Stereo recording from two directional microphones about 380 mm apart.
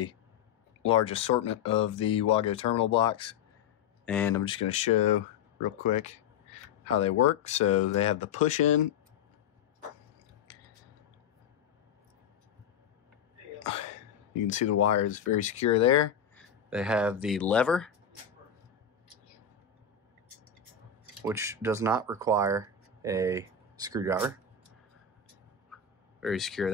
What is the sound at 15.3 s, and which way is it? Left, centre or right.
Speech, centre.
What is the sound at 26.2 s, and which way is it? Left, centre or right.
Speech, centre.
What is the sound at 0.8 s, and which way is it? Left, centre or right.
Speech, centre.